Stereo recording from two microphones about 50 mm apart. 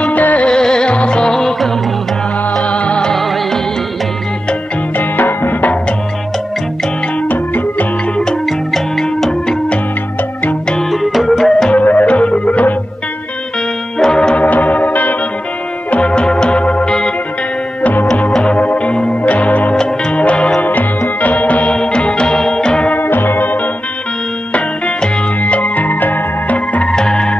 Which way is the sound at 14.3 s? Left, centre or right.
Left.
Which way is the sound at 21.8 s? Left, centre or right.
Centre.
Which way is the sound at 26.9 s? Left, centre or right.
Centre.